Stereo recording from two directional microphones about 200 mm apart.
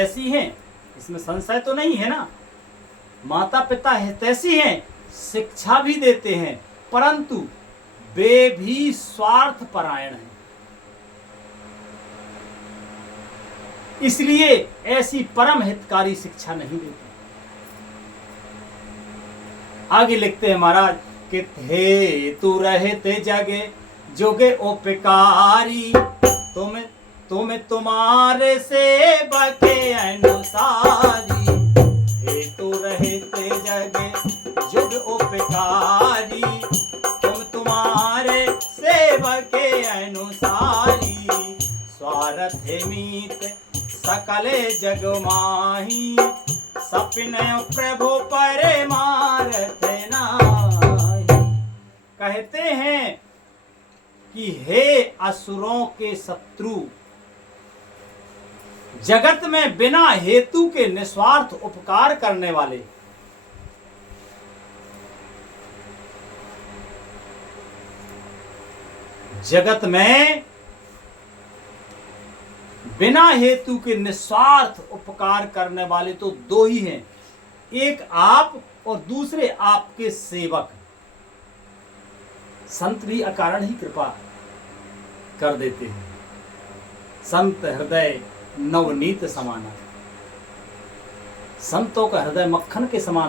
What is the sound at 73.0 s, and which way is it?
A man's voice, 15° left (ahead or behind).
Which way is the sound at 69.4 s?
20° left (ahead or behind).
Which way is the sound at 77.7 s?
20° left (ahead or behind).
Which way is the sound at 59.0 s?
15° left (ahead or behind).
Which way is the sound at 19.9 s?
20° left (ahead or behind).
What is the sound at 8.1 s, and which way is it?
Male singing, 15° left (ahead or behind).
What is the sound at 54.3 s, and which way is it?
Speech, 15° left (ahead or behind).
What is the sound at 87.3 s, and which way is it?
Speech, 15° left (ahead or behind).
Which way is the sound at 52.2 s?
15° left (ahead or behind).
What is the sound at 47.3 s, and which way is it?
Music, 20° left (ahead or behind).